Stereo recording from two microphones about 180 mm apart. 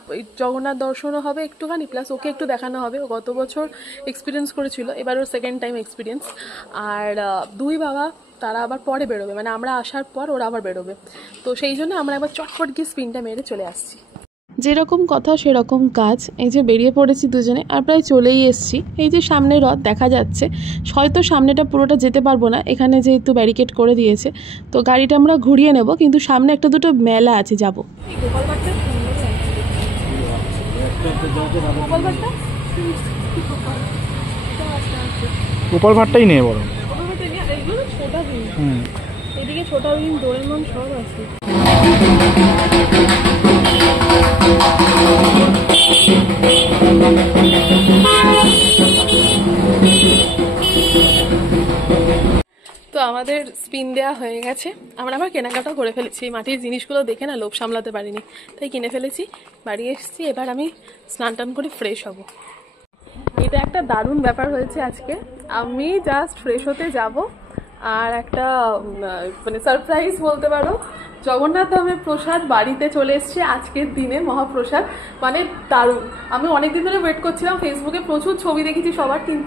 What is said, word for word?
জগন্নাথ দর্শনও হবে একটুখানি, প্লাস ওকে একটু দেখানো হবে। ও গত বছর এক্সপিরিয়েন্স করেছিল, এবার ওর সেকেন্ড টাইম এক্সপিরিয়েন্স। আর দুই বাবা তারা আবার পরে বেরোবে, মানে আমরা আসার পর ওরা আবার বেরোবে, তো সেই জন্য আমরা একবার চটপট গিয়ে স্পিনটা মেরে চলে আসছি। যেরকম কথা সেরকম কাজ। এই যে বেরিয়ে পড়েছি দুজনে, আর প্রায় চলেই এসছি। এই যে সামনে রথ দেখা যাচ্ছে, হয়তো সামনেটা পুরোটা যেতে পারবো না, এখানে যেহেতু ব্যারিকেড করে দিয়েছে, তো গাড়িটা আমরা ঘুরিয়ে নেব, কিন্তু সামনে একটা দুটো মেলা আছে, যাব। গোপাল ভাটটাই নেই বড়, এদিকে ছোটা ভীম, ডোরেমন সব আছে। তো আমাদের স্পিন দেওয়া হয়ে গেছে, আমরা আবার কেনাকাটা করে ফেলেছি। মাটির জিনিসগুলো দেখে না লোভ সামলাতে পারিনি, তাই কিনে ফেলেছি, বাড়ি এসেছি। এবার আমি স্নান টান করে ফ্রেশ হব। এটা একটা দারুণ ব্যাপার হয়েছে আজকে। আমি জাস্ট ফ্রেশ হতে যাব, আর একটা মানে সারপ্রাইজ বলতে পারো, জগন্নাথ ধামের প্রসাদ বাড়িতে চলে এসছে আজকের দিনে, মহাপ্রসাদ, মানে দারুণ। আমি অনেকদিন ধরে ওয়েট করছিলাম, ফেসবুকে প্রচুর ছবি দেখেছি সবার, কিন্তু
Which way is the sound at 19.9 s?
35° right (ahead or behind).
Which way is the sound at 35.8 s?
Centre (ahead or behind).